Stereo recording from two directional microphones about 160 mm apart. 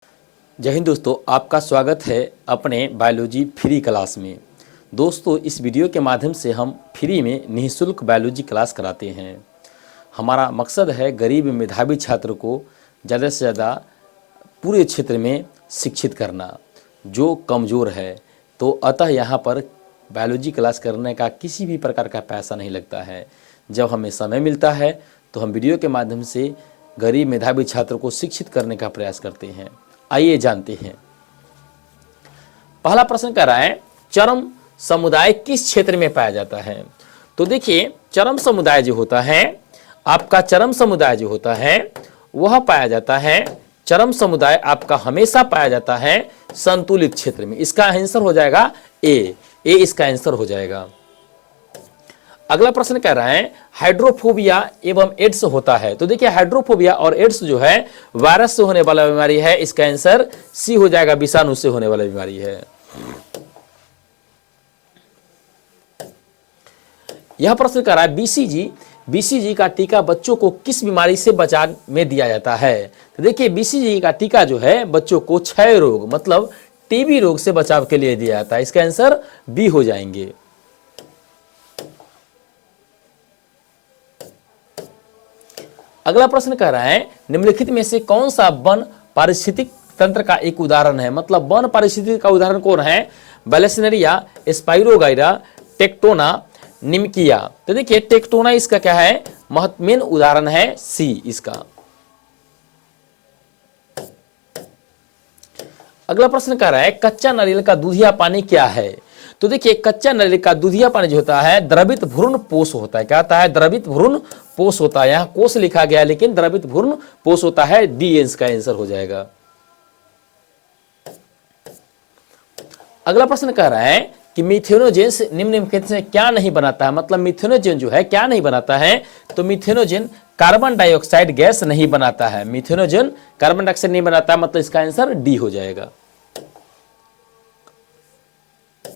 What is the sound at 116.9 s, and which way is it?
Speech, 25° left (ahead or behind).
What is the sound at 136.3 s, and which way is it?
Tick-tock, 5° left (ahead or behind).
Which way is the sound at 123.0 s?
10° left (ahead or behind).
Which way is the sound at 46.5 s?
10° left (ahead or behind).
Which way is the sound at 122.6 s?
30° left (ahead or behind).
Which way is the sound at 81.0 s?
5° left (ahead or behind).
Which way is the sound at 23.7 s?
10° left (ahead or behind).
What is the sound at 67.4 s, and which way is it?
Speech, 10° left (ahead or behind).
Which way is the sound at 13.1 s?
5° left (ahead or behind).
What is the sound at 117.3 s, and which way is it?
Speech, 10° left (ahead or behind).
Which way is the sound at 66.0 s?
5° left (ahead or behind).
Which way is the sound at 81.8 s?
5° left (ahead or behind).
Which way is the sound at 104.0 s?
5° left (ahead or behind).